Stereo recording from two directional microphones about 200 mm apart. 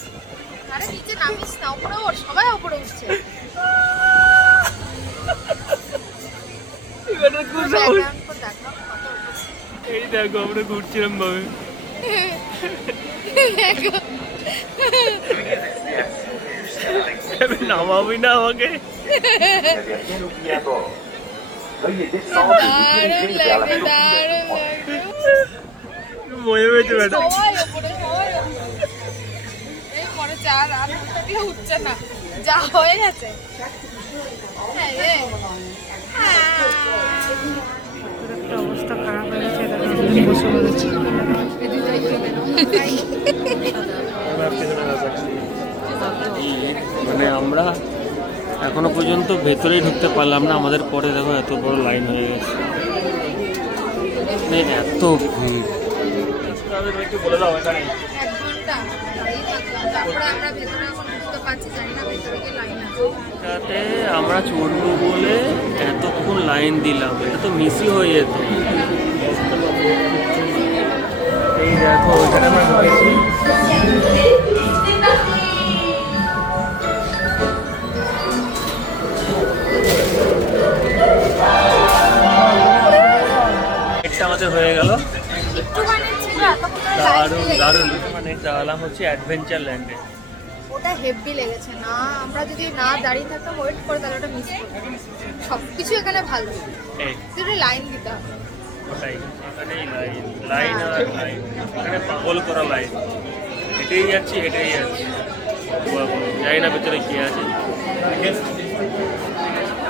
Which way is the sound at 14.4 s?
45° left (ahead or behind).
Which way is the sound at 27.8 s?
35° left (ahead or behind).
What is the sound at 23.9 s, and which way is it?
Music, 45° left (ahead or behind).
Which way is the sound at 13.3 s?
40° left (ahead or behind).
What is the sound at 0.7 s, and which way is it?
Speech, 20° left (ahead or behind).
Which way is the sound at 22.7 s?
45° left (ahead or behind).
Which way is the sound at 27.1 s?
30° left (ahead or behind).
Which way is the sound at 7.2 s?
5° right (ahead or behind).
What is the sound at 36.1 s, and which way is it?
Cat, 35° left (ahead or behind).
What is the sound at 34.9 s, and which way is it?
Speech, 35° left (ahead or behind).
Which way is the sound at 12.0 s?
35° left (ahead or behind).